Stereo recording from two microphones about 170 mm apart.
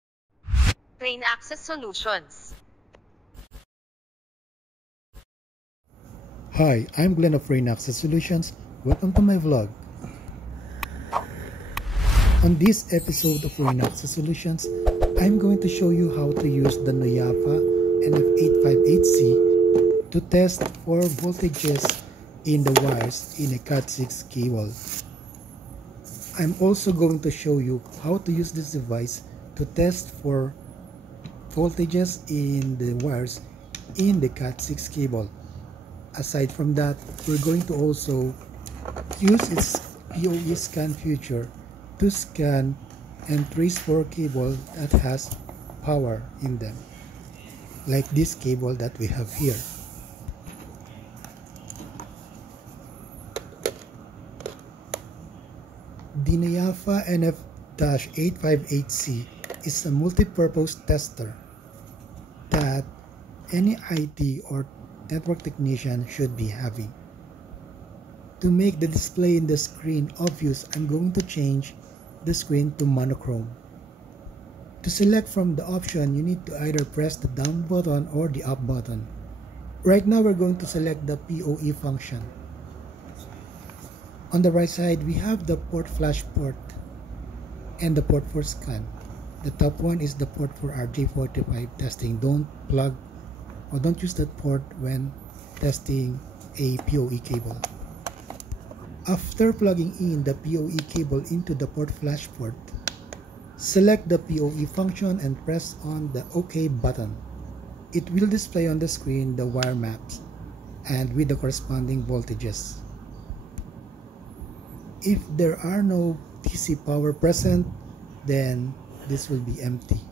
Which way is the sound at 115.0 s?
50° left (ahead or behind).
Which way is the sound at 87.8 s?
50° left (ahead or behind).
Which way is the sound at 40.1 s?
45° left (ahead or behind).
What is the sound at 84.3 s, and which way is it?
Speech, 55° left (ahead or behind).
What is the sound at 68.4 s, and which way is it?
Speech, 50° left (ahead or behind).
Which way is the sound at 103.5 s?
50° left (ahead or behind).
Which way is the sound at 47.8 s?
50° left (ahead or behind).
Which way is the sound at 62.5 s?
45° left (ahead or behind).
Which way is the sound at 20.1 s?
45° left (ahead or behind).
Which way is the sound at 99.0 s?
50° left (ahead or behind).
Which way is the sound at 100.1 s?
50° left (ahead or behind).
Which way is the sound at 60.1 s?
50° left (ahead or behind).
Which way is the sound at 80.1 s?
45° left (ahead or behind).